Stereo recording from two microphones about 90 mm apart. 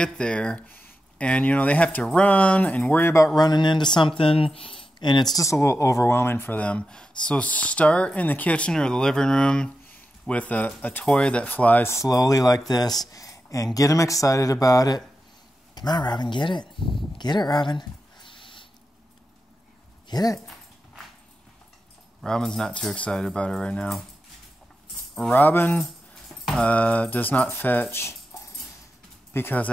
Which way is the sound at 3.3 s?
50° left (ahead or behind).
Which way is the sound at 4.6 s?
60° left (ahead or behind).